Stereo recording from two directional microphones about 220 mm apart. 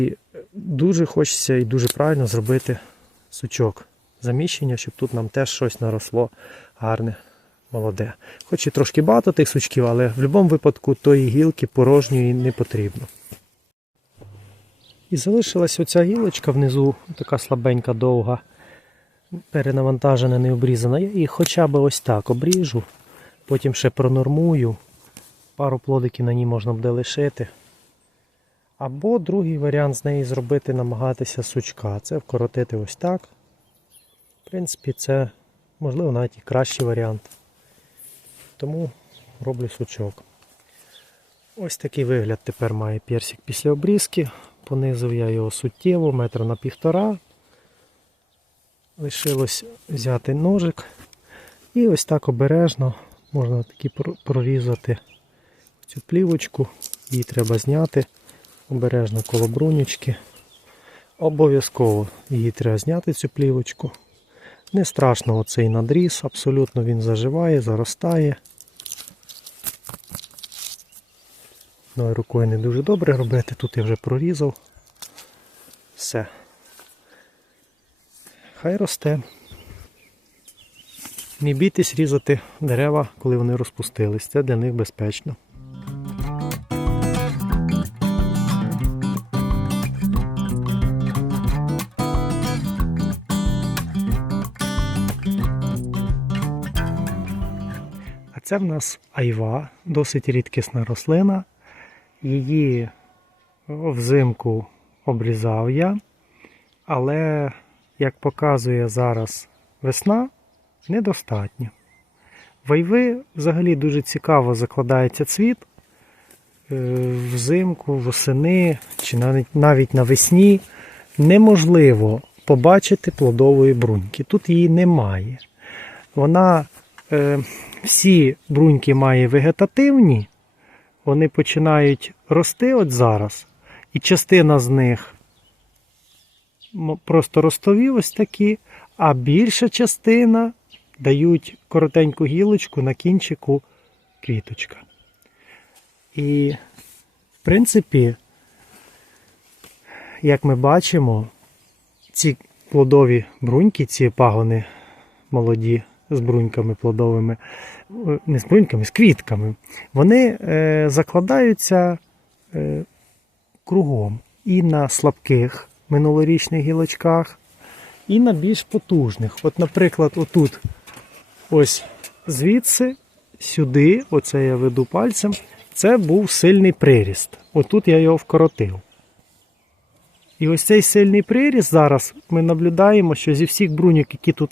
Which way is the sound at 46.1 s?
5° right (ahead or behind).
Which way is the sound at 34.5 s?
5° left (ahead or behind).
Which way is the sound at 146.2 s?
15° left (ahead or behind).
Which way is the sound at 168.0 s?
20° left (ahead or behind).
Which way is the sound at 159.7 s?
15° left (ahead or behind).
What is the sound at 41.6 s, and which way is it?
Speech, centre (ahead or behind).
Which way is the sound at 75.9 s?
Centre (ahead or behind).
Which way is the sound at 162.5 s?
5° left (ahead or behind).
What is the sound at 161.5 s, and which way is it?
Speech, 10° left (ahead or behind).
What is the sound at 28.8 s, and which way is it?
Speech, 5° left (ahead or behind).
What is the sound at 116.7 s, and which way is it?
Speech, centre (ahead or behind).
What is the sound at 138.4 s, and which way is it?
Speech, 5° left (ahead or behind).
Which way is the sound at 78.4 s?
5° left (ahead or behind).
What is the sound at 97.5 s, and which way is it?
Speech, centre (ahead or behind).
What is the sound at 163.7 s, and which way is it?
Speech, 15° left (ahead or behind).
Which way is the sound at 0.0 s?
Centre (ahead or behind).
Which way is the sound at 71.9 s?
10° left (ahead or behind).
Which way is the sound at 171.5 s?
15° left (ahead or behind).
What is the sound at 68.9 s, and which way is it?
Crunch, 20° right (ahead or behind).